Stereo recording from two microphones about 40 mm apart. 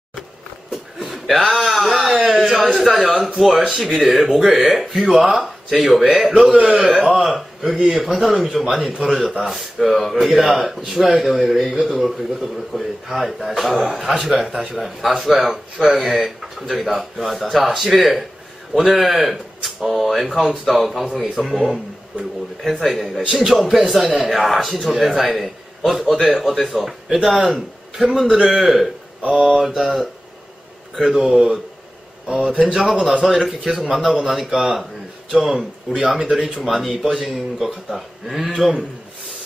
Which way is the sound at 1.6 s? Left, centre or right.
Centre.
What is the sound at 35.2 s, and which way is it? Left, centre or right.
Speech, centre.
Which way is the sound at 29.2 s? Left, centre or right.
Centre.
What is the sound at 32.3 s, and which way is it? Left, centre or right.
Speech, centre.